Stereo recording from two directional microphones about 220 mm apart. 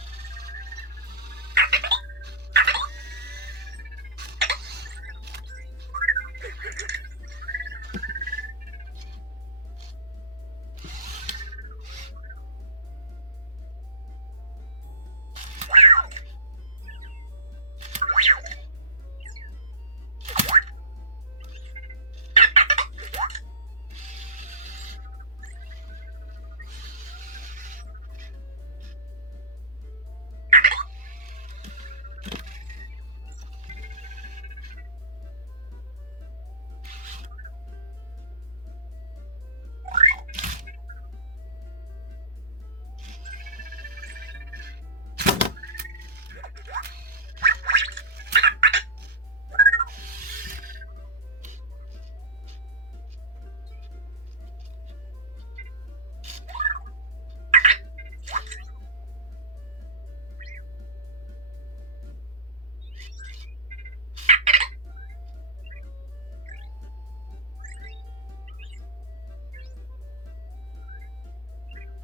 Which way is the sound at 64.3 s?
30° right (ahead or behind).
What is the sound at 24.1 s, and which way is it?
Music, 30° right (ahead or behind).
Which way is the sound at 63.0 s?
30° right (ahead or behind).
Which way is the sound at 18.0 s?
30° right (ahead or behind).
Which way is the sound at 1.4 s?
45° right (ahead or behind).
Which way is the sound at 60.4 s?
35° right (ahead or behind).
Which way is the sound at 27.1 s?
35° right (ahead or behind).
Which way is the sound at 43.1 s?
40° right (ahead or behind).